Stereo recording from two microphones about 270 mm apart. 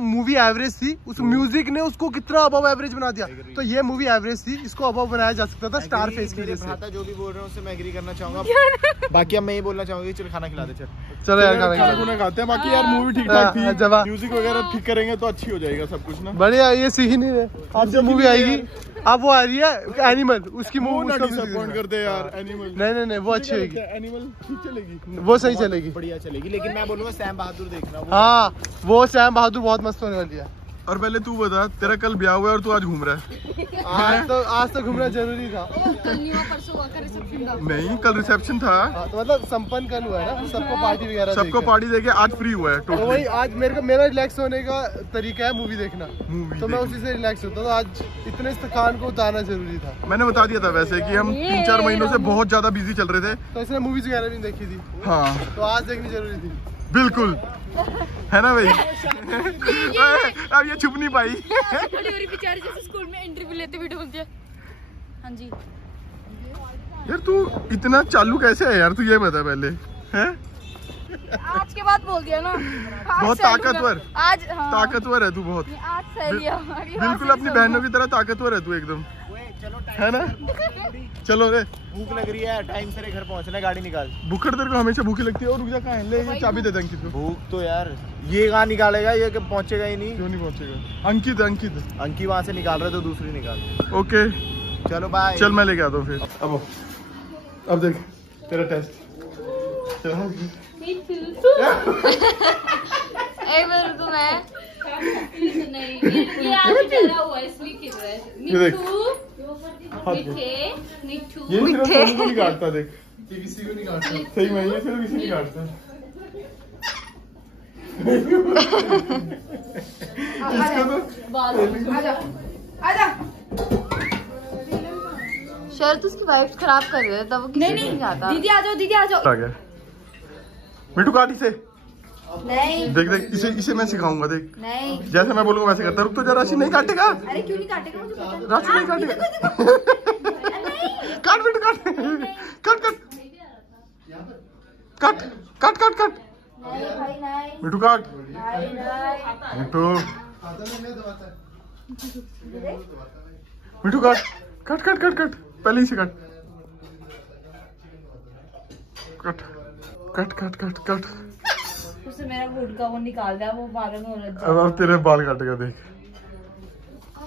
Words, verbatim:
Movie average थी, उस music ने उसको कितना अबव एवरेज बना दिया। तो ये मूवी एवरेज थी, इसको अबव बनाया जा सकता था स्टार फेस की वजह से। जो भी बोल रहे हैं उससे मैं एग्री करना चाहूंगा। बाकी अब मैं ये बोलना चाहूंगा चल खाना खिला दे। चल चलो यार खाना खाते हैं। बाकी यार मूवी ठीक ठाक थी, जब म्यूजिक वगैरह ठीक करेंगे तो अच्छी हो जाएगा सब कुछ ना। बढ़िया, ये सीन है। अब जब मूवी आएगी, अब वो आ रही है एनिमल, उसकी मूवी डिसअपॉइंट करते हैं यार। एनिमल नहीं नहीं नहीं वो अच्छी होगी, एनिमल ठीक चलेगी, वो सही चलेगी, बढ़िया चलेगी। लेकिन मैं बोलूंगा सैम बहादुर देखना। हाँ वो सैम बहादुर बहुत मस्त होने वाली है। और पहले तू बता, तेरा कल ब्याह हुआ है और तू आज घूम रहा है। आज तो आज तो घूमना जरूरी था। कल नहीं हुआ, परसों हुआ, कल रिसेप्शन था। नहीं कल रिसेप्शन था। हाँ, तो मतलब संपन्न कल हुआ है ना, सबको पार्टी वगैरह सबको पार्टी देके आज फ्री हुआ है। तो वही आज मेरे को मेरा रिलैक्स होने का तरीका है मूवी देखना। मूवी तो मैं उसी से रिलैक्स होता, तो आज इतने थकान को उतारना जरूरी था। मैंने बता दिया था वैसे की हम तीन चार महीनों से बहुत ज्यादा बिजी चल रहे थे, तो इसलिए मूवीज वगैरह भी देखी थी। हाँ तो आज देखनी जरूरी थी। बिल्कुल है ना भाई। अब ये छुप नहीं पाई। बेचारी जैसे स्कूल में इंटरव्यू लेते वीडियो बोलती है। हाँ जी यार तू इतना चालू कैसे है यार, तू ये बता पहले है। आज के बाद बोल दिया ना, बहुत ताकतवर। आज हाँ। ताकतवर है तू बहुत। आज सही है। बिल्कुल अपनी बहनों की तरह ताकतवर है तू एकदम, है ना। चलो रे, भूख लग रही है, टाइम से घर पहुंचना है, गाड़ी निकाल। भूखड़ तेरे को हमेशा भूखी लगती है। और रुक जा, कहाँ है? ले ये चाबी दे दे अंकित को। भूख तो यार ये कहाँ निकालेगा, ये कब पहुंचेगा ही नहीं। क्यों नहीं पहुंचेगा? अंकित अंकित अंकित वहाँ से निकाल रहे तो दूसरी निकाल। ओके चलो बाय। चल मैं लेके आता हूँ फिर। अब अब देख तेरा टेस्ट। ये किसी को नहीं काटता, देख ये किसी को नहीं काटता। सही में ये सिर्फ किसी नहीं काटता। इसको तो आजा शरद उसकी वाइब्स खराब कर रहे हैं, तब वो किसी नहीं खाता। दीदी आ जाओ, दीदी आ जाओ। आ गया मिठू, काट इसे। नहीं देख देख इसे इसे मैं सिखाऊंगा। देख नहीं, जैसे मैं बोलूंगा वैसे करता। रुक तो जरा, राशि नहीं काटेगा। अरे क्यों नहीं काटेगा, मुझे पता है। राशि नहीं काटेगा। काट बेटा काट काट काट काट काट काट काट। नहीं भाई नहीं, मिठू काट। नहीं नहीं मिठू मिठू काट काट काट काट काट। पहले इसे काट काट काट काट काट काट। उससे मेरा गुड़ का वो निकाल दिया, वो बाल में हो रहा है। अब तेरे बाल काटेगा देख।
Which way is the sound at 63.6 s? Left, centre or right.
Centre.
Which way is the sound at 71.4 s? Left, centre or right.
Centre.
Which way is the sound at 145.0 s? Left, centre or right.
Centre.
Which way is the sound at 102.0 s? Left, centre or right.
Centre.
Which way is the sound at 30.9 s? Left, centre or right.
Centre.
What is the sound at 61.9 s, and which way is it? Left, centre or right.
A woman's voice, right.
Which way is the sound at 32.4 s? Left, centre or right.
Centre.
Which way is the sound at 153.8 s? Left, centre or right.
Centre.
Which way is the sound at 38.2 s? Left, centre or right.
Centre.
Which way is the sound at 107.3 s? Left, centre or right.
Left.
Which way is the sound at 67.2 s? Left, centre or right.
Centre.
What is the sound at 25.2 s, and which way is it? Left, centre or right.
Speech, centre.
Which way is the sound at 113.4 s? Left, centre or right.
Centre.